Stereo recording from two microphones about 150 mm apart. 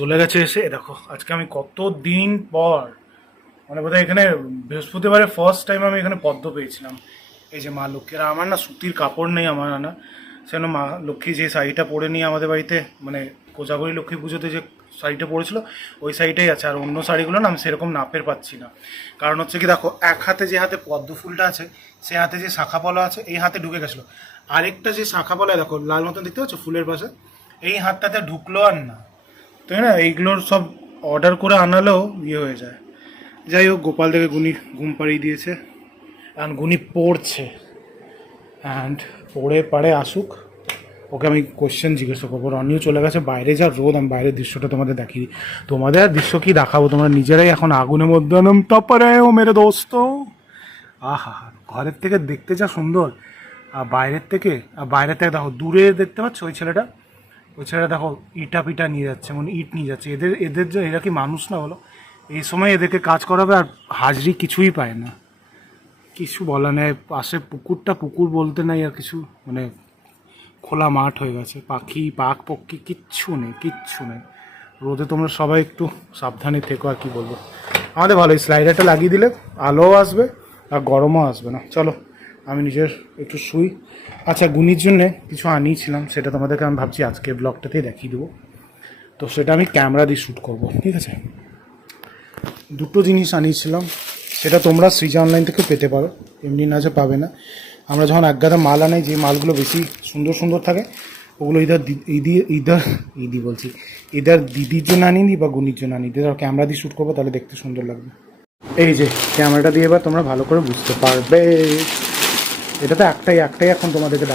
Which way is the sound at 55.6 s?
Centre (ahead or behind).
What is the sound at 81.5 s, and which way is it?
Speech, 15° left (ahead or behind).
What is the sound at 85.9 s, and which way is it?
Speech, 20° left (ahead or behind).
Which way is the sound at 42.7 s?
45° left (ahead or behind).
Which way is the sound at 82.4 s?
30° left (ahead or behind).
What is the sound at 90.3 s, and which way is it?
Speech, 90° left.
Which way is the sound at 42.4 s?
30° left (ahead or behind).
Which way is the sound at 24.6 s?
65° right (ahead or behind).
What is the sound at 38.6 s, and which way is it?
Speech, 35° left (ahead or behind).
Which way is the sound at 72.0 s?
40° left (ahead or behind).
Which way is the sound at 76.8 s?
30° left (ahead or behind).